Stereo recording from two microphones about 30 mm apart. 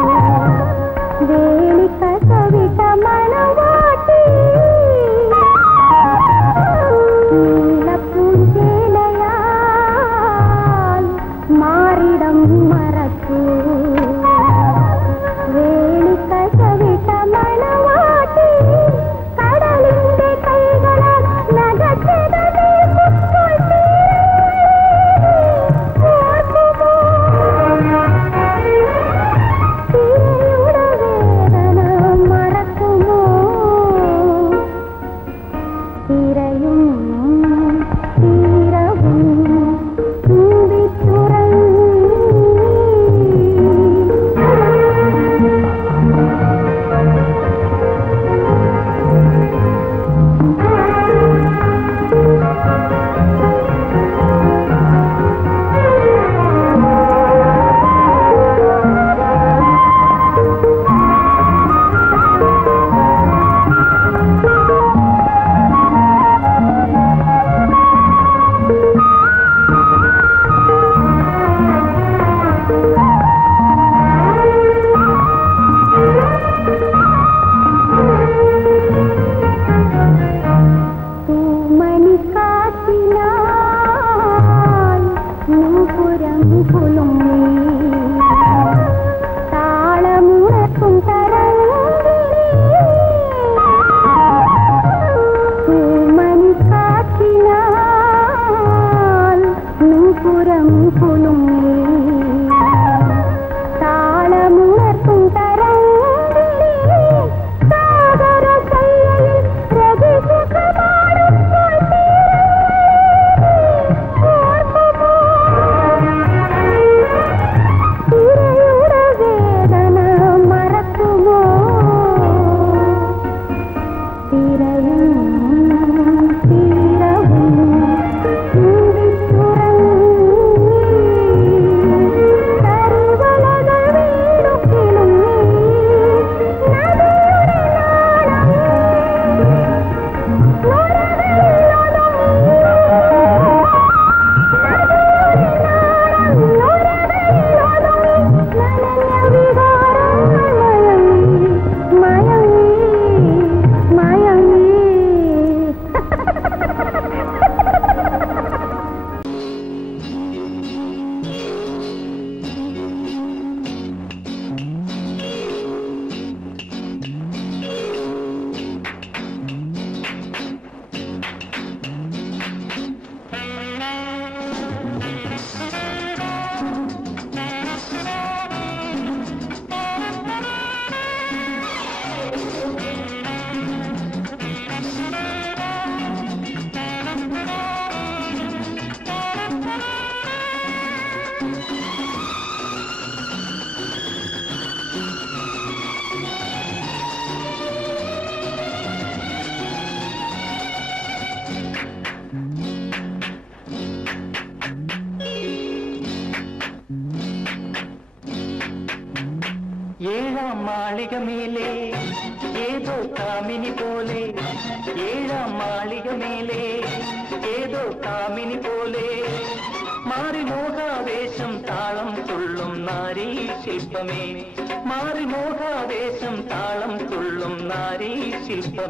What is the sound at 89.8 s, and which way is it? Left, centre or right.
Music, right.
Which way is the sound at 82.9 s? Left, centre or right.
Right.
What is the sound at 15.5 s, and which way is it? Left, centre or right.
Music, right.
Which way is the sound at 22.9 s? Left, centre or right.
Right.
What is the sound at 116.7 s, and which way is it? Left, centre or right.
Music, right.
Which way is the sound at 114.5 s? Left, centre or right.
Right.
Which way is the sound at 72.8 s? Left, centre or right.
Right.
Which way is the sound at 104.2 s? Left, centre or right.
Right.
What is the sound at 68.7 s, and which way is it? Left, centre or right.
Music, right.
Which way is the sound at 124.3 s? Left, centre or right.
Right.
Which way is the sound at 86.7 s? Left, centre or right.
Right.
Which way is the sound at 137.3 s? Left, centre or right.
Right.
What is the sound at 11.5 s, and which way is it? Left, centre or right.
Music, right.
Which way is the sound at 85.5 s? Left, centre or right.
Right.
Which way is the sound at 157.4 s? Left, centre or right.
Right.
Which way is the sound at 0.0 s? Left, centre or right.
Right.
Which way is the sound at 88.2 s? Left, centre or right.
Right.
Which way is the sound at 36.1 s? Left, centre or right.
Right.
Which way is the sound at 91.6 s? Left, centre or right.
Right.